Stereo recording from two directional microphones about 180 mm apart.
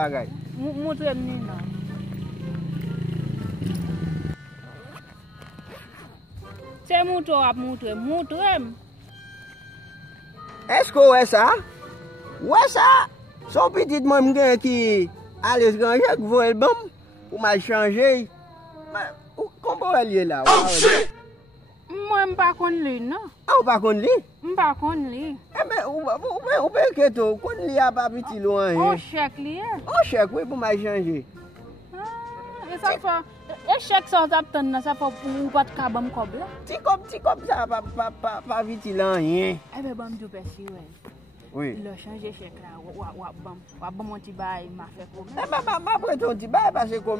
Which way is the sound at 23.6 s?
10° left (ahead or behind).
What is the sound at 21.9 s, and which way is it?
Speech, 10° right (ahead or behind).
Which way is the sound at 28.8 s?
10° right (ahead or behind).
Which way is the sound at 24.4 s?
10° right (ahead or behind).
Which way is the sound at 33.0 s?
15° right (ahead or behind).